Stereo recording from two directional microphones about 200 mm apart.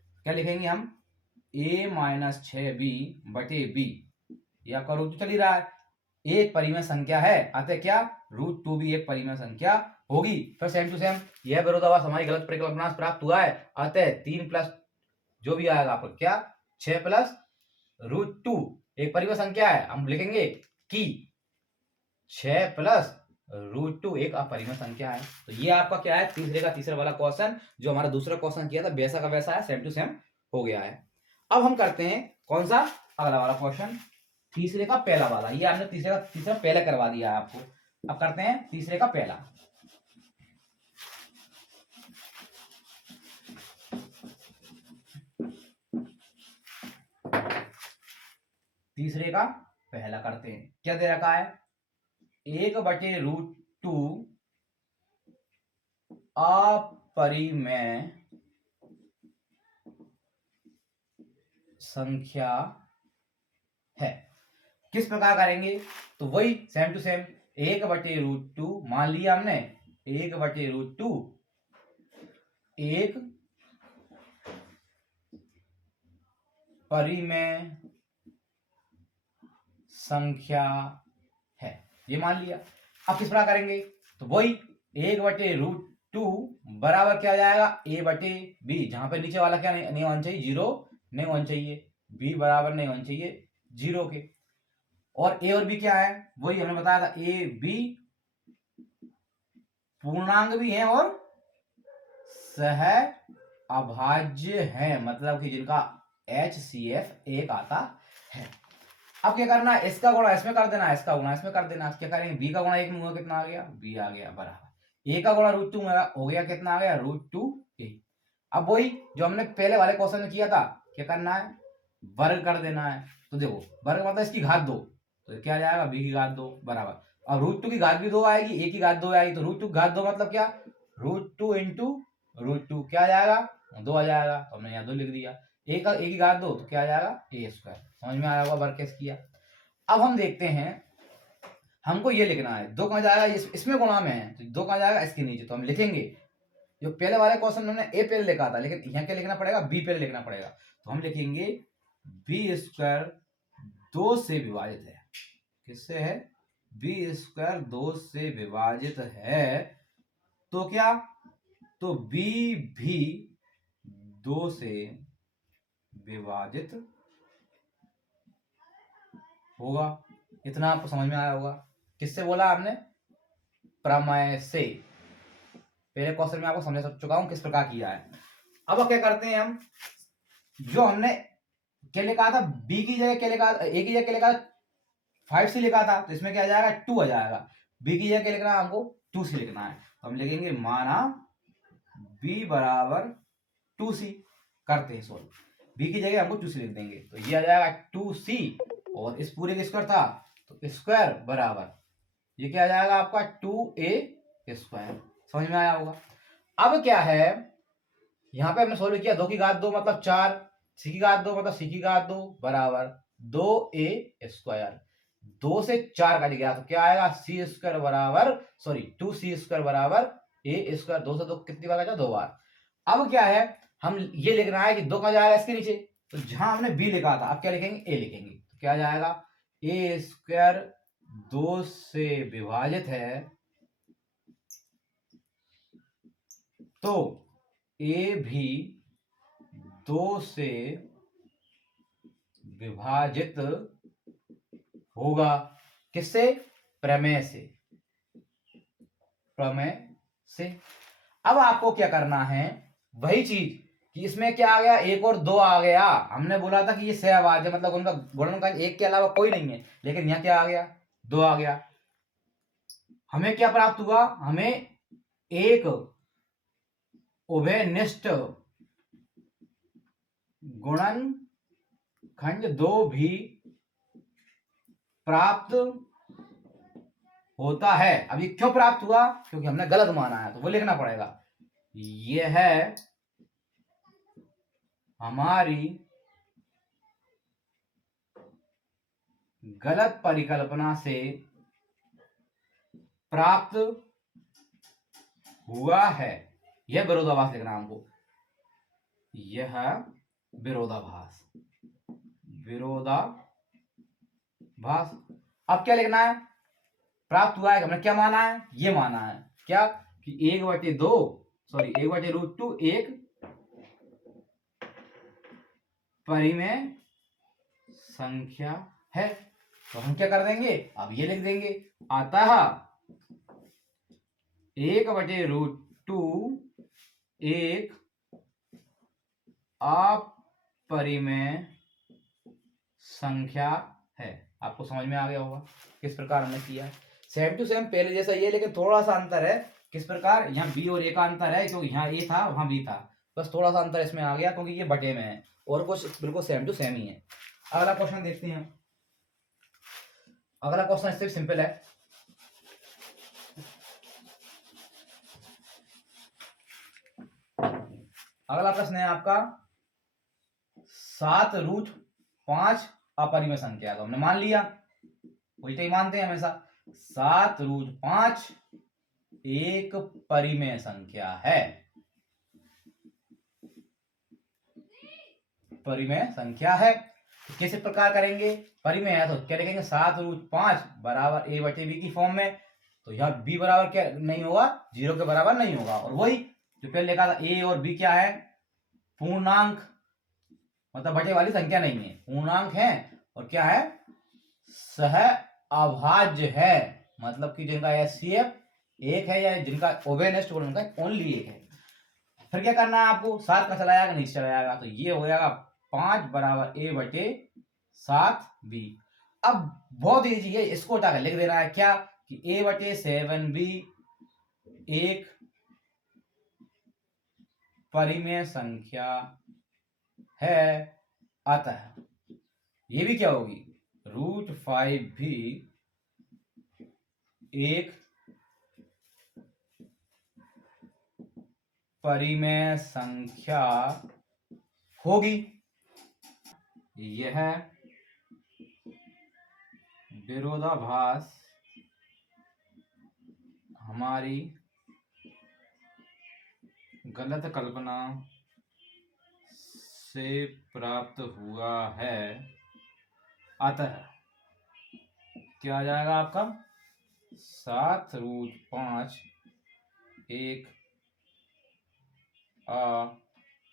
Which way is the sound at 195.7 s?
15° right (ahead or behind).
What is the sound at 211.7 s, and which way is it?
Speech, 5° right (ahead or behind).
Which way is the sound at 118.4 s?
15° right (ahead or behind).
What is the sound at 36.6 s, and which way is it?
Speech, 30° right (ahead or behind).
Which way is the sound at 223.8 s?
10° right (ahead or behind).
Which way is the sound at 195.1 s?
25° right (ahead or behind).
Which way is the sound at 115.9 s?
15° right (ahead or behind).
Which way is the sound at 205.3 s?
15° right (ahead or behind).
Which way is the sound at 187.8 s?
20° right (ahead or behind).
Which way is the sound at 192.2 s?
15° right (ahead or behind).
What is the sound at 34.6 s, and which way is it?
Speech, 20° right (ahead or behind).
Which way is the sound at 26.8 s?
30° right (ahead or behind).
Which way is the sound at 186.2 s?
20° right (ahead or behind).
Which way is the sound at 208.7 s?
5° right (ahead or behind).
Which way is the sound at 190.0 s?
15° right (ahead or behind).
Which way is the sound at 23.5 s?
5° right (ahead or behind).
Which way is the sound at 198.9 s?
10° right (ahead or behind).